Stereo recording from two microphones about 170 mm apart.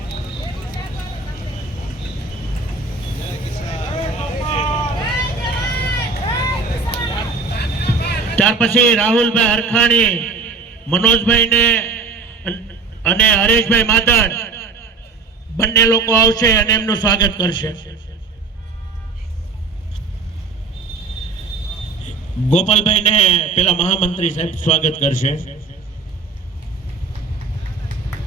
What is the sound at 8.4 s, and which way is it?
A man's voice, 10° left (ahead or behind).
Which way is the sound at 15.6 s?
20° left (ahead or behind).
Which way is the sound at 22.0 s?
45° left (ahead or behind).